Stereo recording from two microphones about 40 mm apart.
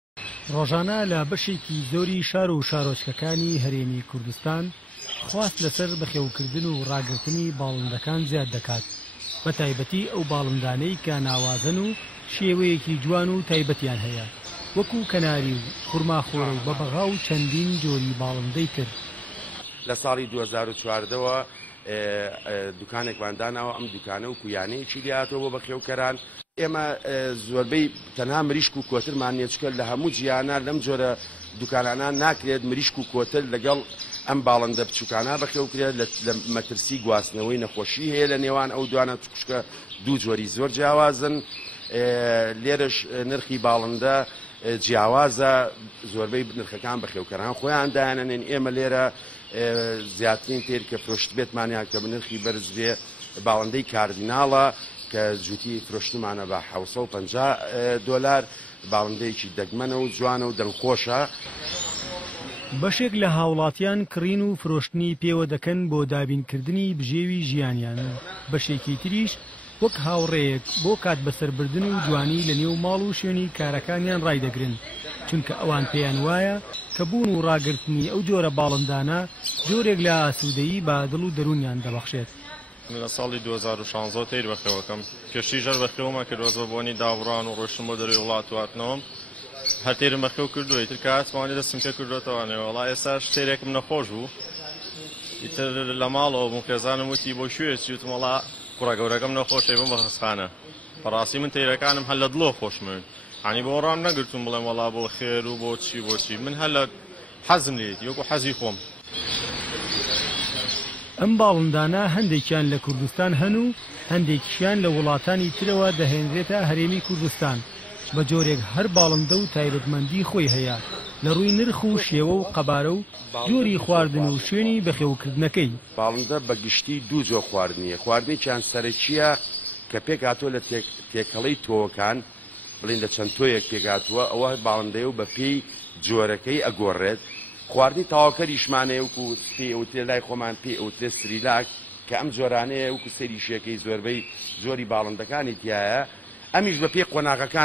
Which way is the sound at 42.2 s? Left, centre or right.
Left.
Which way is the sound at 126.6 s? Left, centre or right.
Left.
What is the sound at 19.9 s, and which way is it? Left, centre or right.
Speech, left.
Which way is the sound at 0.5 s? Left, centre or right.
Left.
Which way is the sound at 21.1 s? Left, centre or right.
Left.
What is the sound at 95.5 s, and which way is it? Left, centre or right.
A man's voice, left.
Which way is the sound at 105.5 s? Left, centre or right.
Left.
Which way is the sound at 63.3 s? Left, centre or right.
Left.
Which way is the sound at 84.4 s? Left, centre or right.
Left.